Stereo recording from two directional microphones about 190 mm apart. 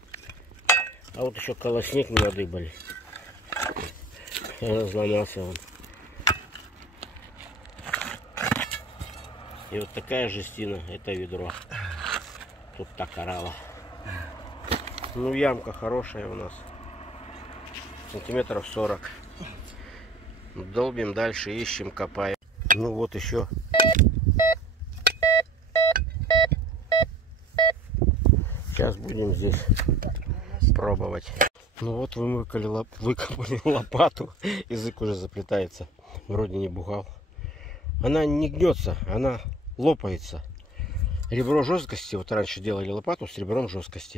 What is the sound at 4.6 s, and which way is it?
Speech, 10° left (ahead or behind).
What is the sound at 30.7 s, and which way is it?
Speech, centre (ahead or behind).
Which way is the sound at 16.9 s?
30° left (ahead or behind).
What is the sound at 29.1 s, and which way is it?
Speech, 15° left (ahead or behind).